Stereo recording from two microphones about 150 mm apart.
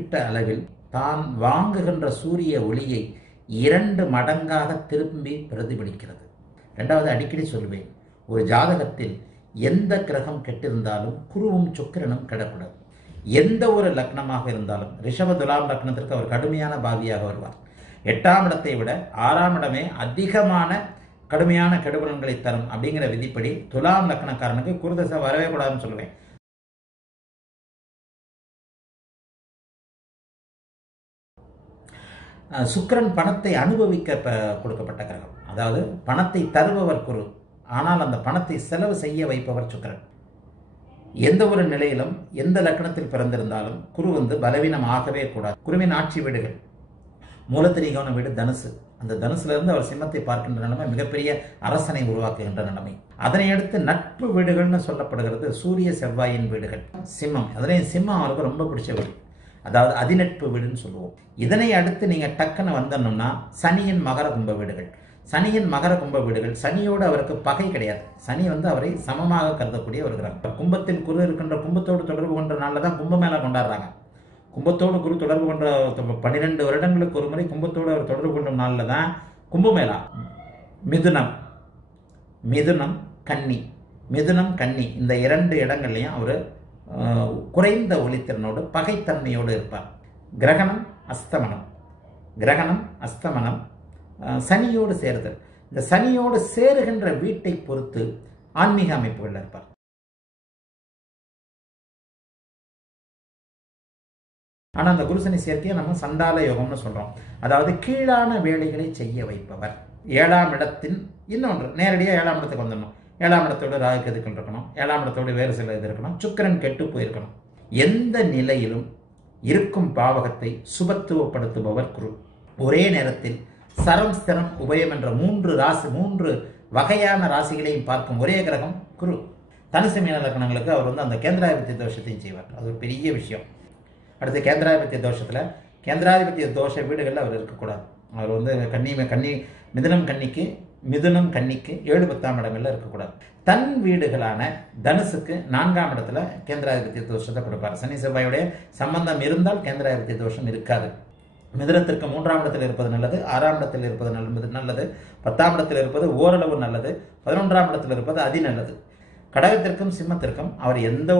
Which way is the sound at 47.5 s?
15° left (ahead or behind).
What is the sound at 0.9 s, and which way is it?
A man's voice, 15° left (ahead or behind).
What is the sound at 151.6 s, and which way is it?
Speech, 15° left (ahead or behind).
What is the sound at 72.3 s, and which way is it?
A man's voice, 15° left (ahead or behind).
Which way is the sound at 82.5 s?
15° left (ahead or behind).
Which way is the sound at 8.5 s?
15° left (ahead or behind).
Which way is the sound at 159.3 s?
15° left (ahead or behind).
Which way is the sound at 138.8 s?
15° left (ahead or behind).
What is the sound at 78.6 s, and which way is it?
A man's voice, 15° left (ahead or behind).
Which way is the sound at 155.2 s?
15° left (ahead or behind).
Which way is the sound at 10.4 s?
15° left (ahead or behind).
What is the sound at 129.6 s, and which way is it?
A man's voice, 15° left (ahead or behind).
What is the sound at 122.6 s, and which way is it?
A man's voice, 15° left (ahead or behind).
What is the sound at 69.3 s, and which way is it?
A man's voice, 15° left (ahead or behind).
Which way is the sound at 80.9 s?
15° left (ahead or behind).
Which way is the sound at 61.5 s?
15° left (ahead or behind).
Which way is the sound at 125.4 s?
15° left (ahead or behind).